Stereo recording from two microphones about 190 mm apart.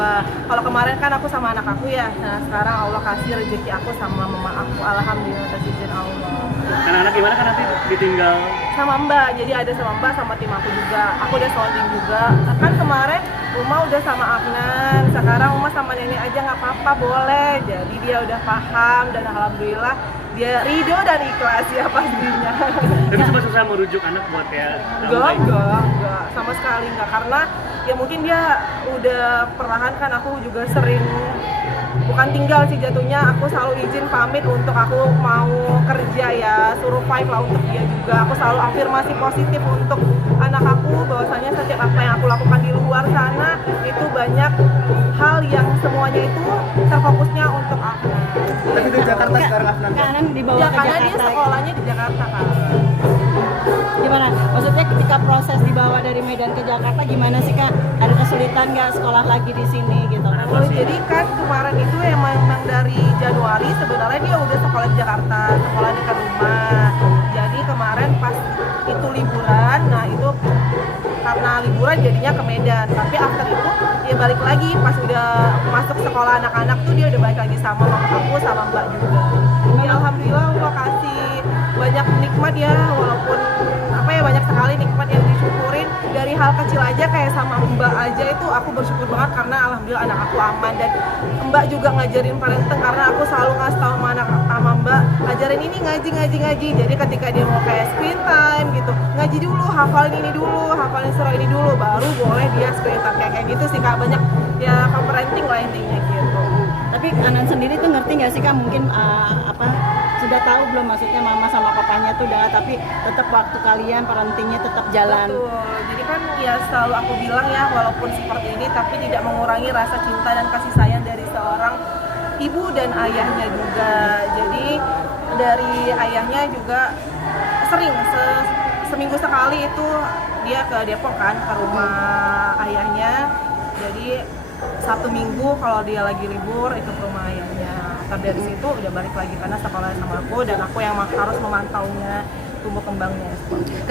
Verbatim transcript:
Uh, kalau kemarin kan aku sama anak aku ya, nah sekarang Allah kasih rezeki aku sama mama aku, alhamdulillah atas izin Allah. Anak-anak gimana kan nanti ditinggal? Sama Mbak, jadi ada sama Mbak sama tim aku juga. Aku udah solding juga. Kan kemarin Uma udah sama Afnan, sekarang Uma sama nenek aja nggak apa-apa boleh. Jadi dia udah paham dan alhamdulillah dia ridho dan ikhlas ya pastinya. Tapi sempat susah merujuk anak buat ya? Enggak, enggak, enggak, sama sekali enggak, karena ya mungkin dia udah perlahan kan, aku juga sering bukan tinggal sih jatuhnya, aku selalu izin pamit untuk aku mau kerja ya, survive lah untuk dia juga. Aku selalu afirmasi positif untuk anak aku bahwasanya setiap apa yang aku lakukan di luar sana itu banyak hal yang semuanya itu terfokusnya untuk aku. Tapi di Jakarta sekarang Afnan kan dibawa ya, ke karena Jakarta. Dia sekolahnya di Jakarta kan. Gimana? Maksudnya ketika proses dibawa dari Medan ke Jakarta gimana sih Kak? Ada kesulitan nggak sekolah lagi di sini gitu? Oh, jadi kan kemarin itu emang, emang dari Januari sebenarnya dia udah sekolah di Jakarta, sekolah dekat rumah. Jadi kemarin pas itu liburan, nah itu karena liburan jadinya ke Medan. Tapi after itu dia balik lagi pas udah masuk sekolah anak-anak tuh dia udah balik lagi sama mama aku sama Mbak juga. Jadi alhamdulillah Allah kasih banyak nikmat ya, walaupun apa ya banyak sekali nikmat yang disyukurin dari hal kecil aja kayak sama Mbak aja itu aku bersyukur banget karena alhamdulillah anak aku aman, dan Mbak juga ngajarin parenting karena aku selalu ngasih tahu sama anak sama Mbak ngajarin ini ngaji ngaji ngaji jadi ketika dia mau kayak screen time gitu ngaji dulu, hafalin ini dulu, hafalin surah ini dulu baru boleh dia screen time kayak, kayak gitu sih Kak, banyak ya parenting lah intinya gitu. Tapi Anan sendiri tuh ngerti nggak sih Kak, mungkin uh, apa sudah tahu belum maksudnya mama sama papanya tuh udah, tapi tetap waktu kalian parentingnya tetap jalan. Betul. Jadi kan ya selalu aku bilang ya walaupun seperti ini tapi tidak mengurangi rasa cinta dan kasih sayang dari seorang ibu dan ayahnya juga. Jadi dari ayahnya juga sering se seminggu sekali itu dia ke Depok kan, ke rumah ayahnya. Jadi Sabtu Minggu kalau dia lagi libur itu ke rumah ayahnya. Tapi dari situ udah balik lagi karena sekolah sama aku dan aku yang harus memantaunya tumbuh kembangnya.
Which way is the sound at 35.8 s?
5° left (ahead or behind).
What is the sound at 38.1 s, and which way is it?
Speech, 5° left (ahead or behind).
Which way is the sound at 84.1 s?
Centre (ahead or behind).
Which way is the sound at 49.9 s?
35° right (ahead or behind).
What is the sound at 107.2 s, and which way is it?
A woman's voice, 40° right (ahead or behind).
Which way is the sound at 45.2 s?
5° left (ahead or behind).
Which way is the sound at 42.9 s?
10° left (ahead or behind).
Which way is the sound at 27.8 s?
5° left (ahead or behind).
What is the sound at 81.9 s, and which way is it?
Speech, centre (ahead or behind).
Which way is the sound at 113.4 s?
40° right (ahead or behind).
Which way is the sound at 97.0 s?
Centre (ahead or behind).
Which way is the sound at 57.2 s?
35° right (ahead or behind).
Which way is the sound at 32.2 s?
5° left (ahead or behind).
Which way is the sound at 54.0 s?
30° right (ahead or behind).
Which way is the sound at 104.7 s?
5° left (ahead or behind).